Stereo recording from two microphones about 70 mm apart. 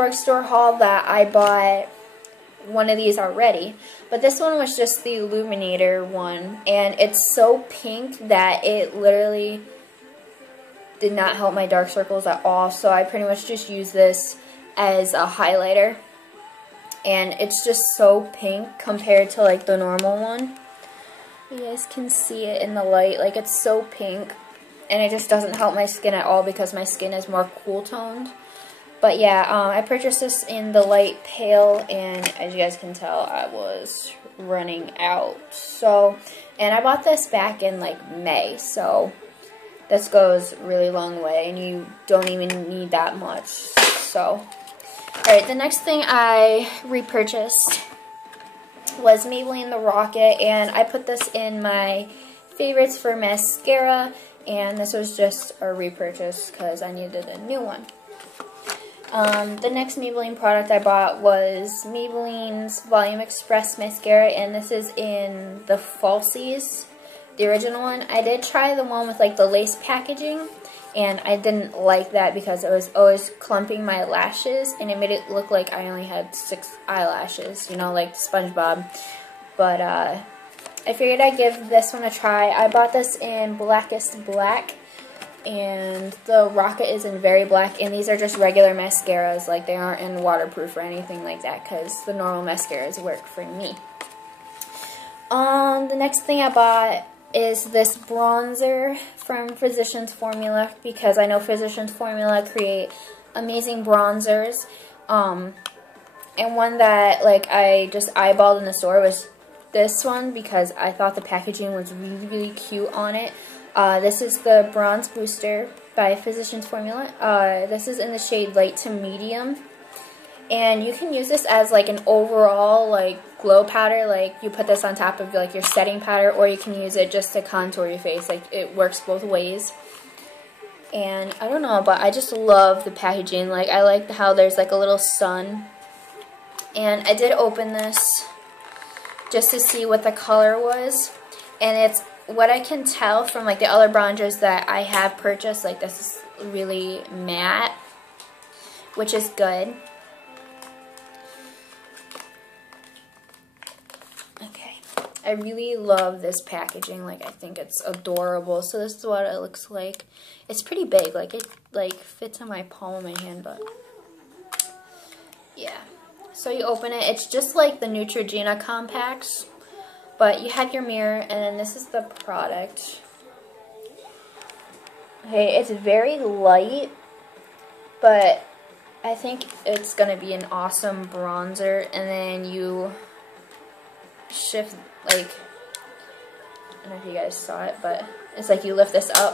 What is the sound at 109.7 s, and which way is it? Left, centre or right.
A woman's voice, right.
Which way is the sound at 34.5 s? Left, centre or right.
Right.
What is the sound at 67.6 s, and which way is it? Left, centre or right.
A woman's voice, right.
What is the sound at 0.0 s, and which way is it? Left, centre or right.
A woman's voice, right.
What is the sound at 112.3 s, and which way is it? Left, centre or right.
A woman's voice, right.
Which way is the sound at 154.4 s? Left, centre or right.
Right.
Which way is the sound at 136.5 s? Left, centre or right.
Centre.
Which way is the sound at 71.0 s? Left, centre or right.
Right.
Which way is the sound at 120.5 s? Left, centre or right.
Right.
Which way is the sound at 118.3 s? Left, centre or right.
Right.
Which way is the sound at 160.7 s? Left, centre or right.
Left.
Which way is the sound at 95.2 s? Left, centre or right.
Right.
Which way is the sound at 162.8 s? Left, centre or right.
Centre.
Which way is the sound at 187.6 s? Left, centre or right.
Right.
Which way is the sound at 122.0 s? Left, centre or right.
Centre.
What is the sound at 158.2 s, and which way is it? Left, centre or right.
Speech, centre.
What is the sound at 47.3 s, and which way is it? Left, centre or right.
A woman's voice, right.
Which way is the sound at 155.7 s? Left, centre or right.
Centre.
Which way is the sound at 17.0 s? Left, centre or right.
Right.